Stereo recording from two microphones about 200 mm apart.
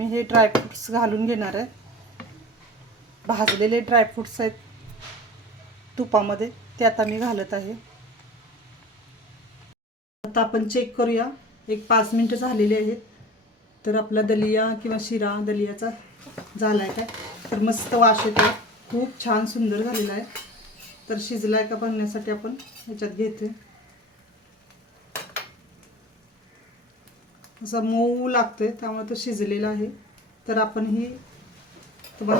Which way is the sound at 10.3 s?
45° left (ahead or behind).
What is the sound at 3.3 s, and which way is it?
Speech, 25° right (ahead or behind).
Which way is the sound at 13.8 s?
45° left (ahead or behind).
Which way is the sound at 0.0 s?
15° right (ahead or behind).